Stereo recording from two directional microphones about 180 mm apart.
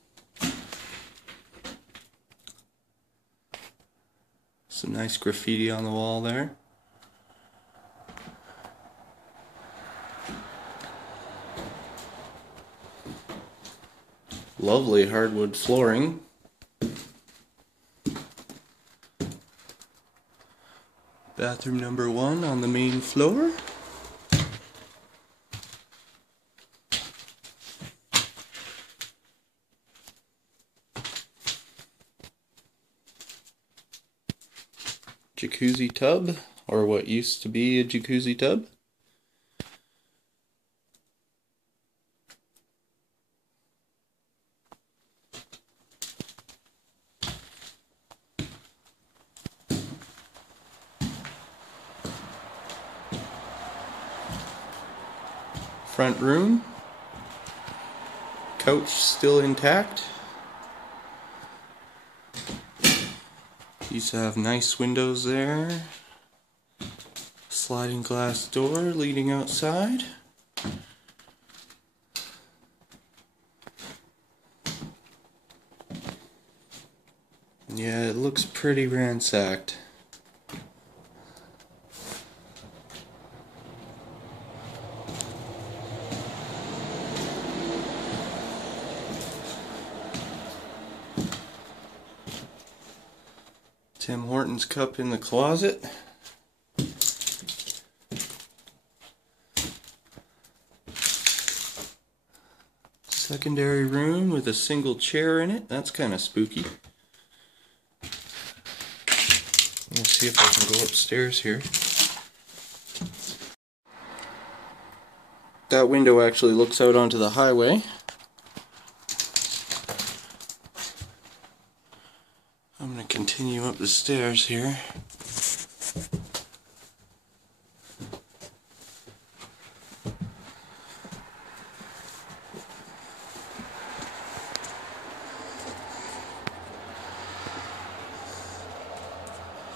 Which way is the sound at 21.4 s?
15° left (ahead or behind).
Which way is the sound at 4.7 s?
10° left (ahead or behind).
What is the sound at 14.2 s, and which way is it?
Speech, 10° left (ahead or behind).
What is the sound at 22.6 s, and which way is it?
Speech, 25° left (ahead or behind).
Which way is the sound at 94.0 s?
10° left (ahead or behind).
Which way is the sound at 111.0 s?
5° left (ahead or behind).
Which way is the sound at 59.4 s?
15° left (ahead or behind).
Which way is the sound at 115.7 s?
25° left (ahead or behind).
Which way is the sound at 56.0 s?
5° left (ahead or behind).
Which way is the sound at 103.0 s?
15° left (ahead or behind).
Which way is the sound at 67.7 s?
10° left (ahead or behind).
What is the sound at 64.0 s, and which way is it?
Speech, 15° left (ahead or behind).